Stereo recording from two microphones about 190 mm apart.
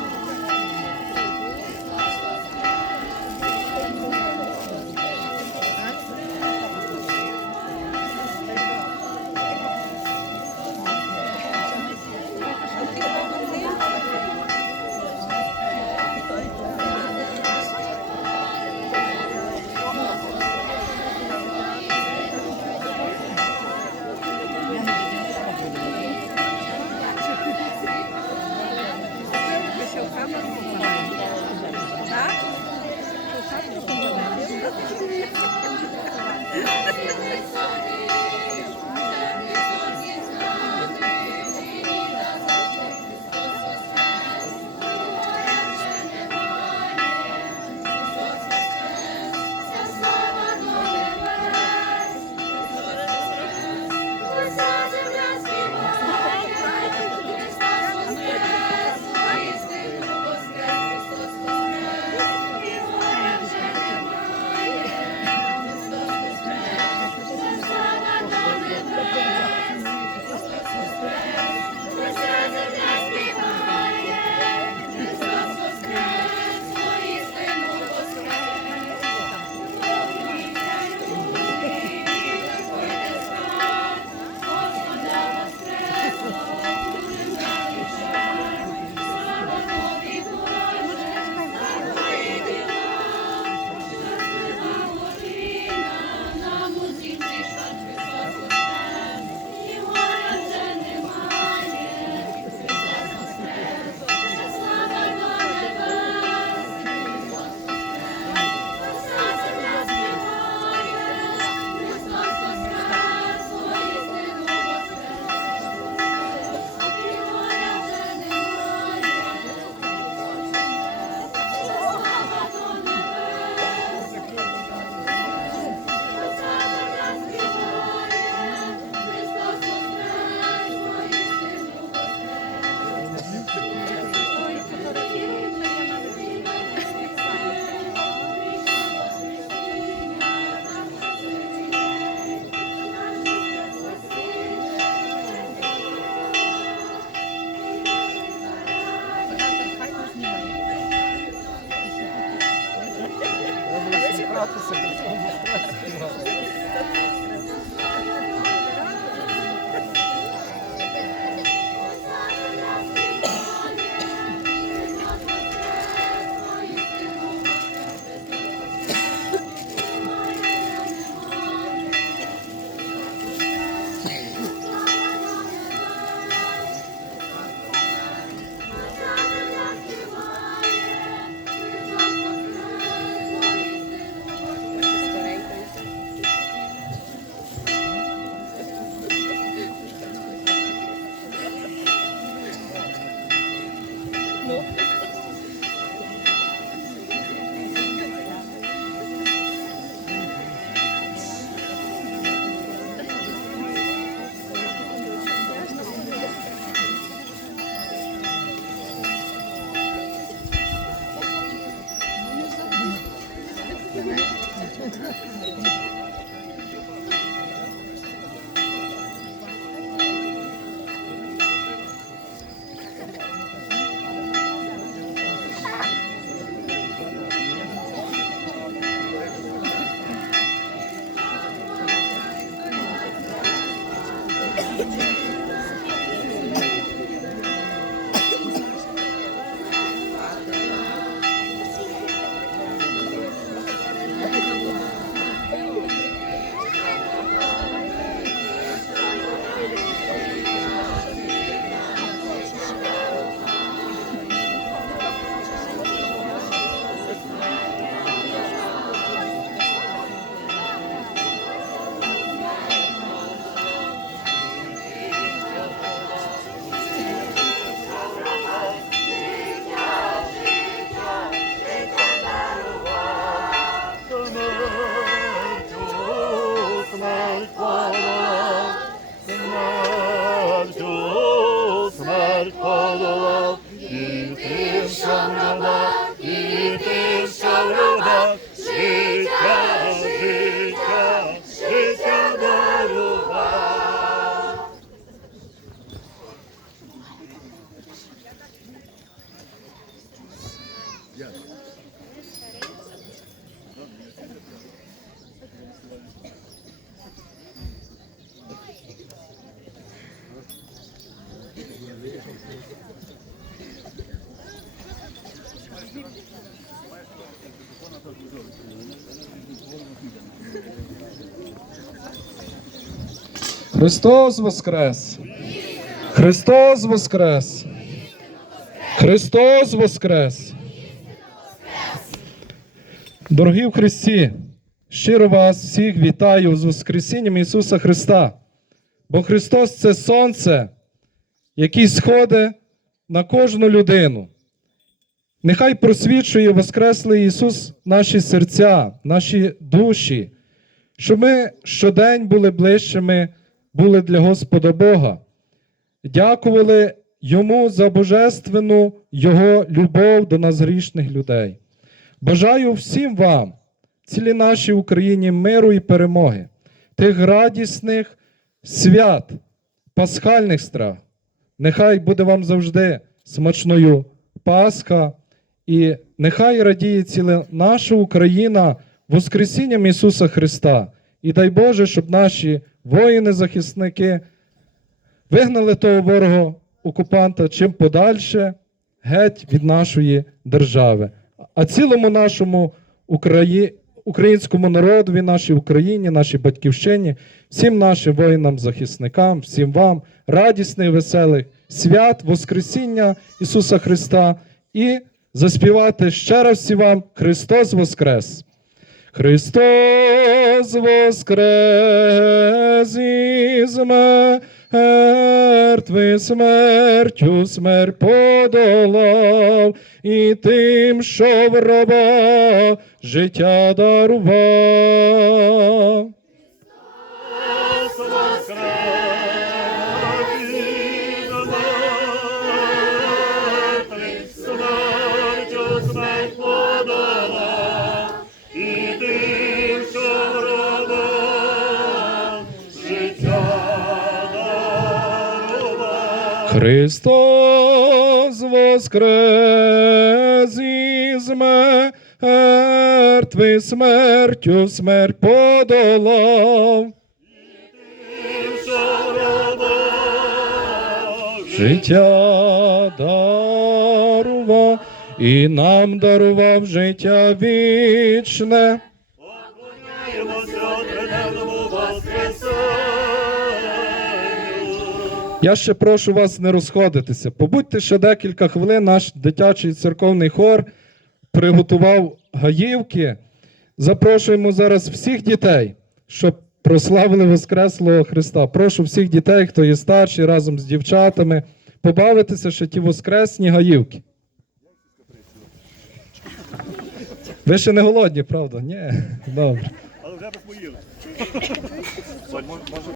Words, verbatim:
Христос воскрес! Христос воскрес! Христос воскрес! Дорогі в Христі, щиро вас всіх вітаю з Воскресінням Ісуса Христа. Бо Христос – це сонце, яке сходить на кожну людину. Нехай просвічує воскреслий Ісус наші серця, наші душі, щоб ми щодень були ближчими, були для Господа Бога. Дякували Йому за божественну Його любов до нас грішних людей. Бажаю всім вам, цілій нашій Україні, миру і перемоги, тих радісних свят, пасхальних страв. Нехай буде вам завжди смачною Пасха, і нехай радіє ціла наша Україна Воскресінням Ісуса Христа. І дай Боже, щоб наші воїни-захисники вигнали того ворога-окупанта чим подальше геть від нашої держави. А цілому нашому Украї... українському народові, нашій Україні, нашій батьківщині, всім нашим воїнам-захисникам, всім вам радісних, веселих свят, Воскресіння Ісуса Христа і заспівати ще раз всім вам «Христос воскрес!» Христос воскрес із мертвих, смертю смерть подолав, і тим, що в раба життя дарував. Христос воскрес із мертвих, смертю смерть подолав, і тим, що в раба життя дарував. Христос воскрес із мертвих, смертю смерть подолав, і тим, що в раба життя дарував, і нам дарував життя вічне. Я ще прошу вас не розходитися. Побудьте ще декілька хвилин, наш дитячий церковний хор приготував гаївки. Запрошуємо зараз всіх дітей, щоб прославили Воскреслого Христа. Прошу всіх дітей, хто є старші, разом з дівчатами, побавитися ще ті воскресні гаївки. Ви ще не голодні, правда? Ні? Добре. Але вже поїли.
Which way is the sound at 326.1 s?
10° right (ahead or behind).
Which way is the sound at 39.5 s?
15° left (ahead or behind).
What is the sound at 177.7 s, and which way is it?
Church bell, 55° right (ahead or behind).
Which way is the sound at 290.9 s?
55° right (ahead or behind).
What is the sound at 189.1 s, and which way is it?
Music, 50° right (ahead or behind).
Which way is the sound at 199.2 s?
55° right (ahead or behind).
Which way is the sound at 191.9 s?
50° right (ahead or behind).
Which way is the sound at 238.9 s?
55° right (ahead or behind).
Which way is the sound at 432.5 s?
50° right (ahead or behind).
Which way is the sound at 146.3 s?
40° right (ahead or behind).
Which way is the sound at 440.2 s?
55° right (ahead or behind).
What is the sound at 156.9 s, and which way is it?
Church bell, 50° right (ahead or behind).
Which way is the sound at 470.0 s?
50° right (ahead or behind).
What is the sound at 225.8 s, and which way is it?
Music, 55° right (ahead or behind).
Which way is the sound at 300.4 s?
55° right (ahead or behind).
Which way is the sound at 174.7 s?
50° right (ahead or behind).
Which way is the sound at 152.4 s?
45° right (ahead or behind).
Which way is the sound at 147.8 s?
40° right (ahead or behind).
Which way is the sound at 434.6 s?
50° right (ahead or behind).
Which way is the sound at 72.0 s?
45° right (ahead or behind).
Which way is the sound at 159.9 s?
50° right (ahead or behind).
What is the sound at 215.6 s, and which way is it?
Music, 55° right (ahead or behind).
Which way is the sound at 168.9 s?
55° right (ahead or behind).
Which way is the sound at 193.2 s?
50° right (ahead or behind).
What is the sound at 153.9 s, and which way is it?
Music, 45° right (ahead or behind).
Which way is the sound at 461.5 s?
50° right (ahead or behind).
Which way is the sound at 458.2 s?
50° right (ahead or behind).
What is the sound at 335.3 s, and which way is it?
A man's voice, 50° right (ahead or behind).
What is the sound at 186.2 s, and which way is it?
Church bell, 45° right (ahead or behind).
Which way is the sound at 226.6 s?
55° right (ahead or behind).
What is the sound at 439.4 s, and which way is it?
Choir, 55° right (ahead or behind).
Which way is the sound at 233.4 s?
55° right (ahead or behind).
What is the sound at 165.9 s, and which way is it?
Train, 60° right (ahead or behind).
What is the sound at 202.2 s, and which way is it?
Church bell, 55° right (ahead or behind).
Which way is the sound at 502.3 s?
15° right (ahead or behind).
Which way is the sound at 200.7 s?
55° right (ahead or behind).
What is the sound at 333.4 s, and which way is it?
A man's voice, 45° right (ahead or behind).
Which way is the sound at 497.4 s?
50° right (ahead or behind).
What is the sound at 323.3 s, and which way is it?
Speech, 20° right (ahead or behind).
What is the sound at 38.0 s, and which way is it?
Music, 20° left (ahead or behind).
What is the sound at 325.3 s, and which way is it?
Music, 60° left (ahead or behind).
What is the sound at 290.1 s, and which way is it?
Sheep, 60° right (ahead or behind).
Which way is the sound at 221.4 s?
55° right (ahead or behind).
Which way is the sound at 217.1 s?
60° right (ahead or behind).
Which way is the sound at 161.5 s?
50° right (ahead or behind).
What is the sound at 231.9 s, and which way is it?
Church bell, 55° right (ahead or behind).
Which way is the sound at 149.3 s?
45° right (ahead or behind).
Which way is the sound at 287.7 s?
55° right (ahead or behind).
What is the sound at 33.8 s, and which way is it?
Music, 30° left (ahead or behind).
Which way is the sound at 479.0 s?
50° right (ahead or behind).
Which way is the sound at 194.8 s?
55° right (ahead or behind).